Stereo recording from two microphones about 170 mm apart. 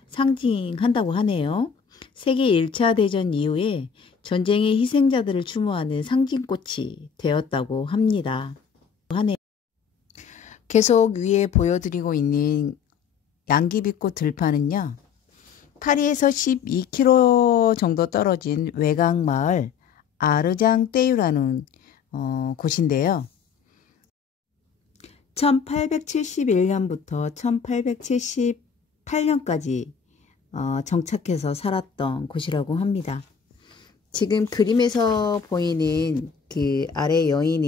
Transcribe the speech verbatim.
상징한다고 하네요. 세계 일 차 대전 이후에 전쟁의 희생자들을 추모하는 상징꽃이 되었다고 합니다. 하네요. 계속 위에 보여드리고 있는 양귀비꽃 들판은요, 파리에서 십이 킬로미터 정도 떨어진 외곽 마을 아르장떼유라는 어, 곳인데요. 천팔백칠십일 년부터 천팔백칠십팔 년까지 어, 정착해서 살았던 곳이라고 합니다. 지금 그림에서 보이는 그 아래 여인이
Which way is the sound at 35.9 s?
25° left (ahead or behind).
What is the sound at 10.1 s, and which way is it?
A woman's voice, 45° left (ahead or behind).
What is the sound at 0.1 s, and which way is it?
Speech, 30° left (ahead or behind).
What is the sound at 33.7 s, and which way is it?
Speech, 25° left (ahead or behind).